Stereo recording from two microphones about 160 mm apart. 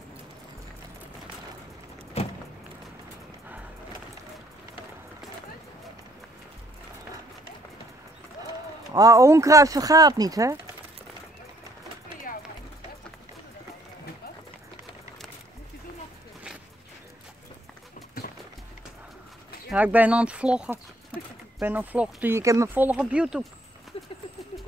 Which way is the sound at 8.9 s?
20° right (ahead or behind).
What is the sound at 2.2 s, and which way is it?
Vehicle, 40° left (ahead or behind).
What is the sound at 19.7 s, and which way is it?
Speech, 10° right (ahead or behind).